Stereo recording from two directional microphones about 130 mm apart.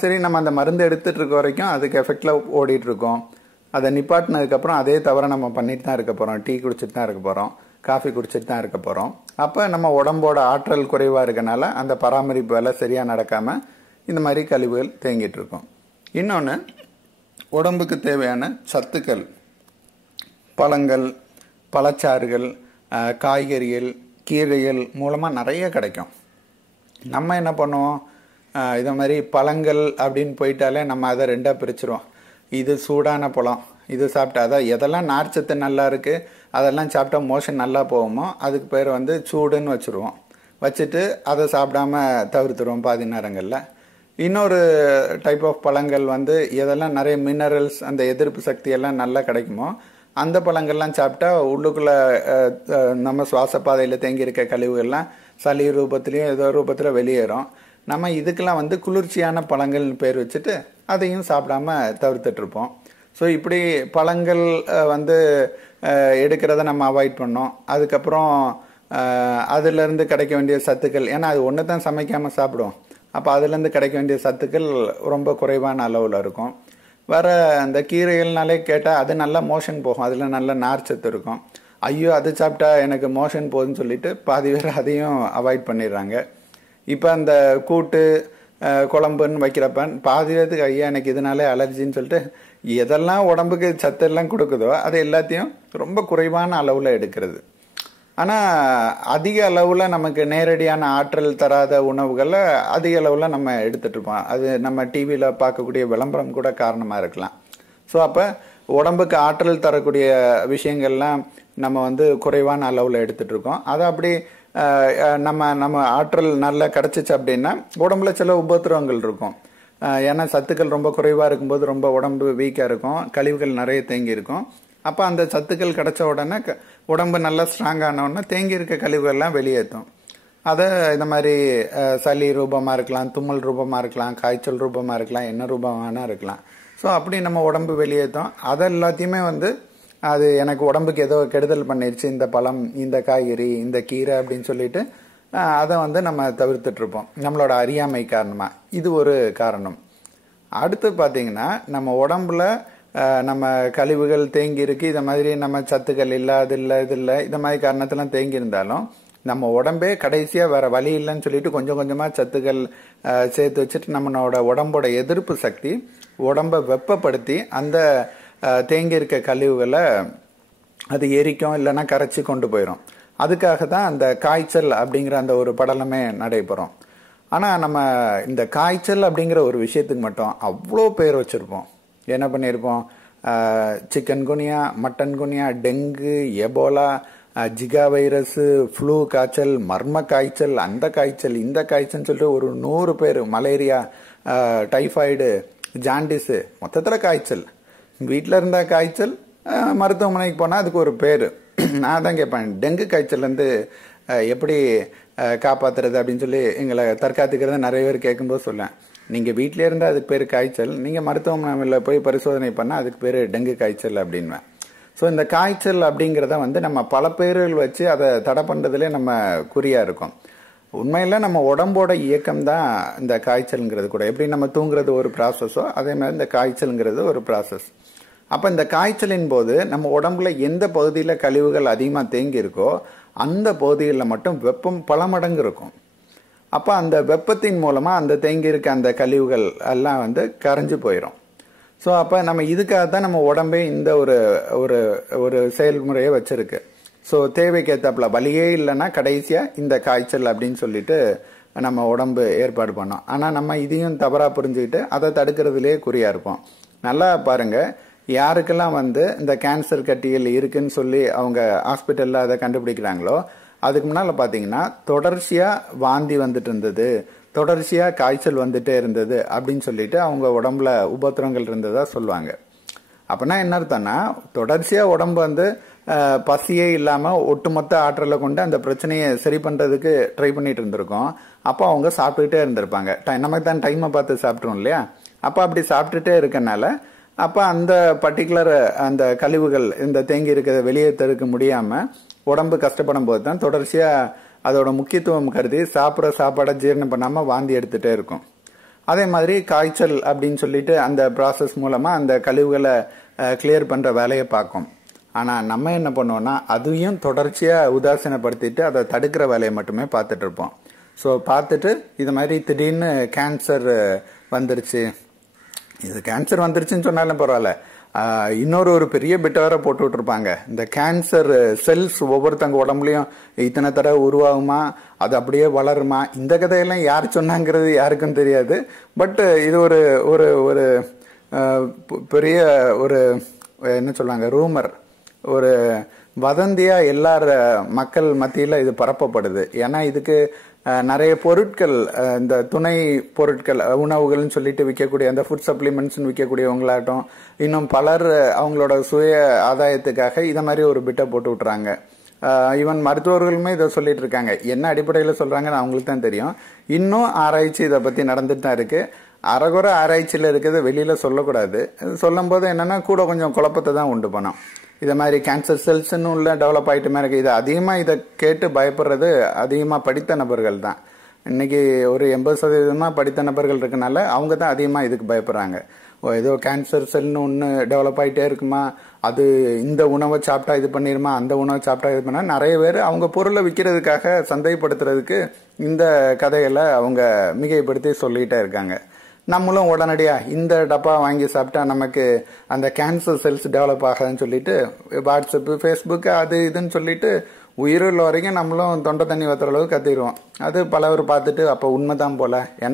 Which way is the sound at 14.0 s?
25° left (ahead or behind).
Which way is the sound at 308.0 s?
15° left (ahead or behind).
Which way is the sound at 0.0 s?
25° left (ahead or behind).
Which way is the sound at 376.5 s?
25° left (ahead or behind).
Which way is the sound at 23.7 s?
5° right (ahead or behind).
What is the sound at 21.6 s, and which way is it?
Speech, 15° right (ahead or behind).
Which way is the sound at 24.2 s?
15° right (ahead or behind).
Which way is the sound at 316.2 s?
15° left (ahead or behind).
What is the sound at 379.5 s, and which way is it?
A man's voice, 15° left (ahead or behind).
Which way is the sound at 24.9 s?
Centre (ahead or behind).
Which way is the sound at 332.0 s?
Centre (ahead or behind).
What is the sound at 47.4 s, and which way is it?
A man's voice, centre (ahead or behind).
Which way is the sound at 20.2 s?
25° right (ahead or behind).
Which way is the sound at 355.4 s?
15° left (ahead or behind).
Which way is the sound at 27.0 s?
Centre (ahead or behind).